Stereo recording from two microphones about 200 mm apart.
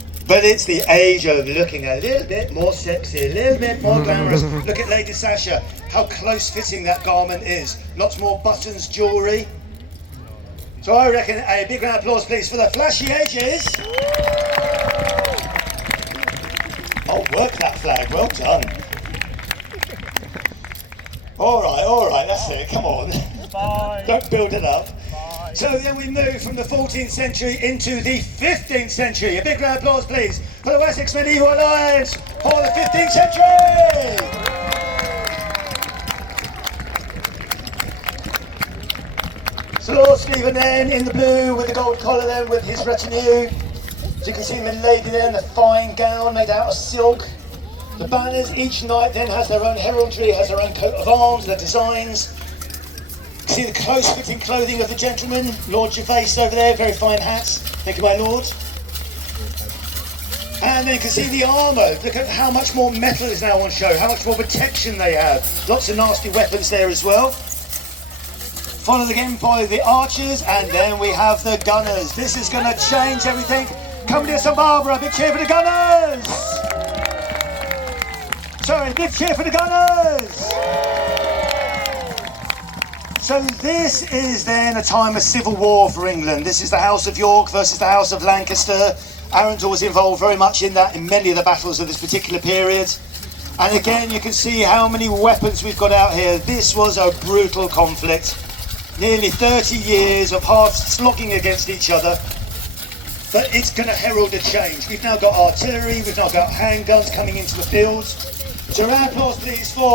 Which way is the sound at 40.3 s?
15° left (ahead or behind).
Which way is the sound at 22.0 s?
35° left (ahead or behind).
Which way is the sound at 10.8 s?
45° left (ahead or behind).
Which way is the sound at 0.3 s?
35° left (ahead or behind).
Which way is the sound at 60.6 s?
40° left (ahead or behind).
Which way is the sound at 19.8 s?
40° right (ahead or behind).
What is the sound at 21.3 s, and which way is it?
Speech, 35° left (ahead or behind).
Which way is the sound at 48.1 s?
25° left (ahead or behind).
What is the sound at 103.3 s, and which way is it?
Speech, 45° left (ahead or behind).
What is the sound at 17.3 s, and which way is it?
Speech, 40° left (ahead or behind).